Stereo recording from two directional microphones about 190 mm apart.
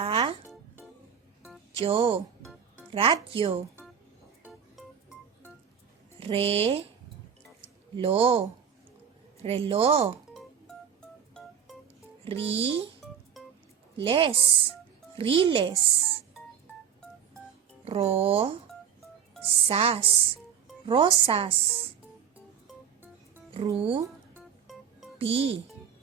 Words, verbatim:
radio, radio. Reloj, reloj. Riles, riles. Rosas, rosas. Ruby,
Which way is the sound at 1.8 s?
30° right (ahead or behind).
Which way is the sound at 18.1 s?
30° right (ahead or behind).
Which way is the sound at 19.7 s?
30° right (ahead or behind).